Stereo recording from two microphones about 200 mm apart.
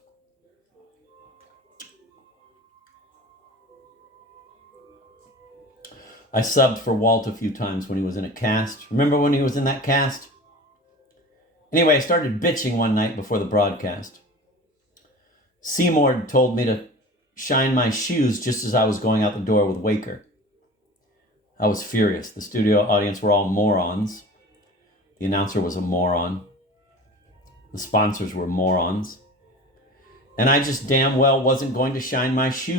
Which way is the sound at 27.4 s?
40° left (ahead or behind).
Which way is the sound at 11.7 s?
40° left (ahead or behind).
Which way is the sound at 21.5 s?
40° left (ahead or behind).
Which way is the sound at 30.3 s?
45° left (ahead or behind).